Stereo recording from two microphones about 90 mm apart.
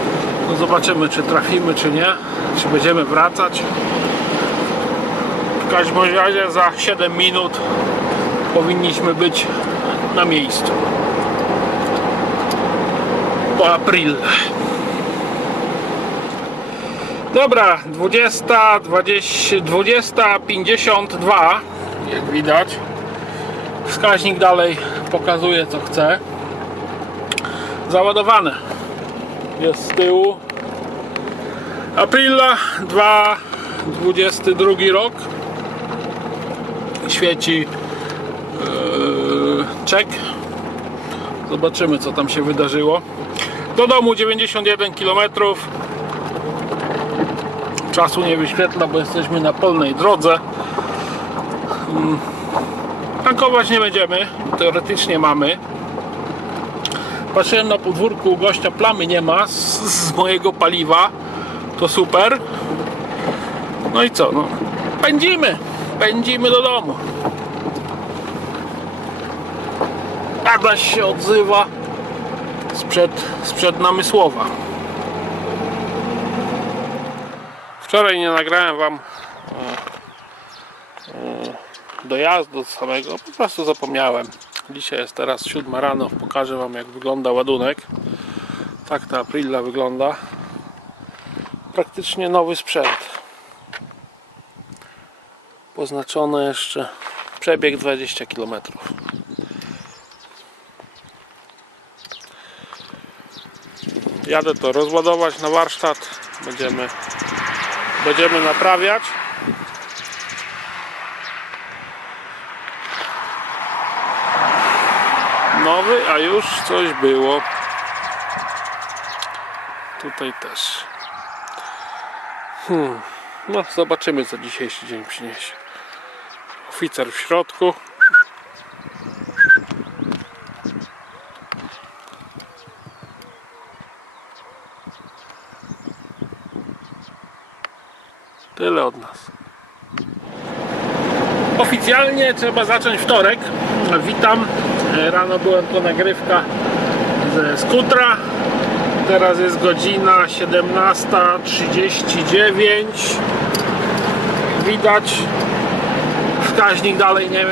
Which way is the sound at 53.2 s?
20° right (ahead or behind).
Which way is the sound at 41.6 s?
20° right (ahead or behind).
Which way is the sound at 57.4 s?
20° right (ahead or behind).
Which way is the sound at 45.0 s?
10° right (ahead or behind).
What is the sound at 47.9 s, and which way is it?
Speech, 15° right (ahead or behind).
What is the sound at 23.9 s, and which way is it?
Speech, 10° right (ahead or behind).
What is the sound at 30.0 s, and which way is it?
Speech, 30° left (ahead or behind).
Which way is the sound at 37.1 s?
Centre (ahead or behind).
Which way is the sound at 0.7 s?
15° right (ahead or behind).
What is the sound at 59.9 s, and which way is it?
Speech, 5° right (ahead or behind).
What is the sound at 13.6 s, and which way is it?
Speech, 15° right (ahead or behind).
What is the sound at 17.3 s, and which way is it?
Speech, 10° right (ahead or behind).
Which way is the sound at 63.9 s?
10° right (ahead or behind).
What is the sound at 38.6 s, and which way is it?
Vehicle, 15° right (ahead or behind).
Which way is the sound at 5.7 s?
10° right (ahead or behind).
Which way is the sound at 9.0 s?
20° right (ahead or behind).